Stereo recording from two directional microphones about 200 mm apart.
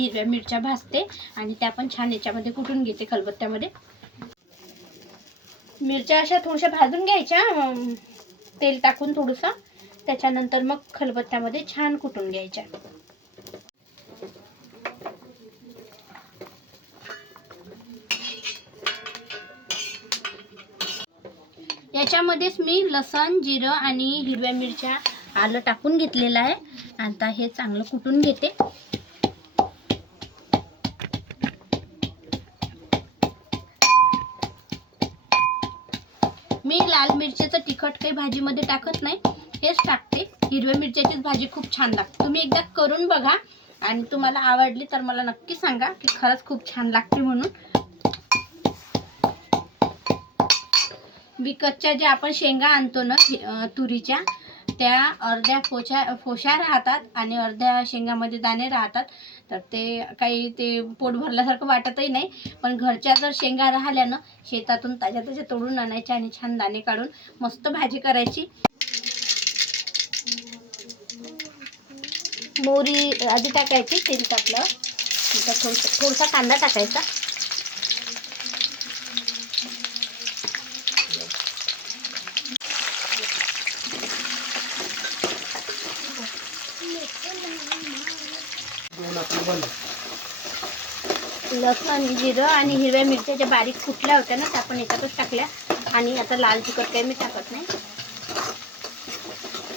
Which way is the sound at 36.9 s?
20° left (ahead or behind).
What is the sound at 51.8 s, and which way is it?
A woman's voice, 25° left (ahead or behind).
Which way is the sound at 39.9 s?
20° left (ahead or behind).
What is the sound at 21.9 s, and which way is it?
A woman's voice, 25° left (ahead or behind).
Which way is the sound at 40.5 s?
25° left (ahead or behind).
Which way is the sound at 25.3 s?
55° left (ahead or behind).